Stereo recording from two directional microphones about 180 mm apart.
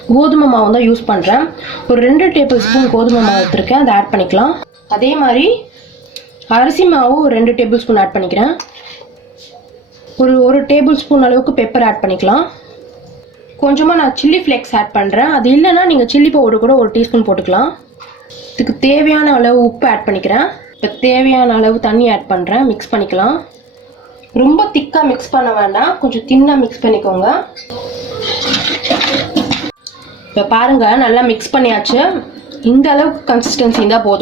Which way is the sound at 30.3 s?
35° left (ahead or behind).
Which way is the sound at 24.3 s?
50° left (ahead or behind).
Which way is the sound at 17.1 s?
40° left (ahead or behind).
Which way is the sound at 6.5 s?
35° left (ahead or behind).